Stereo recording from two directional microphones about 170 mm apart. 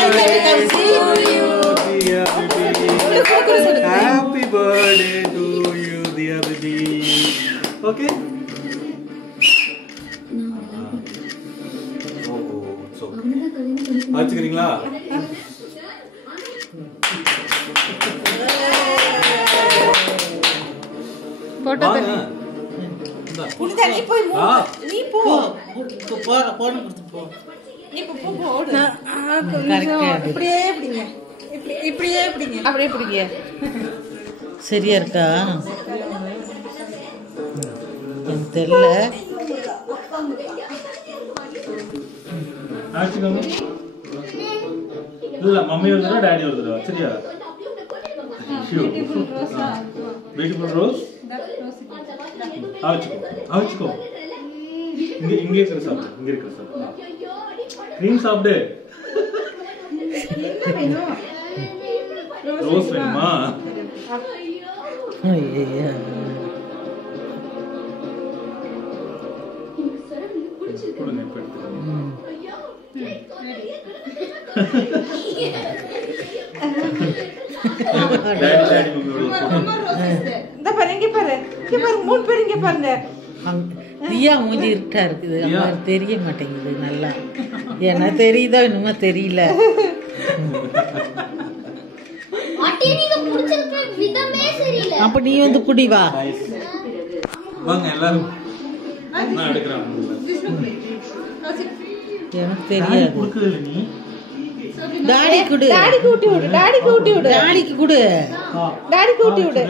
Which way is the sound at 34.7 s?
50° right (ahead or behind).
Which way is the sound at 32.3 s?
25° right (ahead or behind).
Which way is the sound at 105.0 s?
60° right (ahead or behind).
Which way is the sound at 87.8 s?
75° right (ahead or behind).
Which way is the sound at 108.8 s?
35° right (ahead or behind).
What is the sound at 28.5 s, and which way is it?
A man's voice, 40° right (ahead or behind).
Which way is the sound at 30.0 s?
15° right (ahead or behind).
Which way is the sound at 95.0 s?
60° right (ahead or behind).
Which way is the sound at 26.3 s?
40° right (ahead or behind).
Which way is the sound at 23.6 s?
45° right (ahead or behind).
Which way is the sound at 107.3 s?
55° right (ahead or behind).